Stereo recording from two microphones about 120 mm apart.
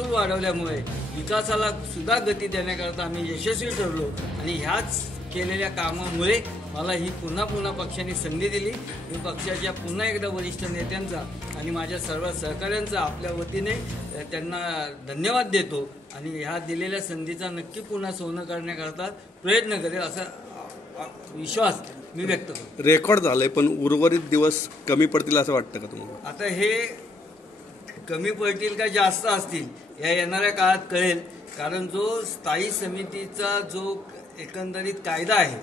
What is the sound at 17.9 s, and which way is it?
A man's voice, 5° right (ahead or behind).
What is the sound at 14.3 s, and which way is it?
A man's voice, 5° right (ahead or behind).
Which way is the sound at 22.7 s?
20° left (ahead or behind).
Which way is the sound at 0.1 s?
5° right (ahead or behind).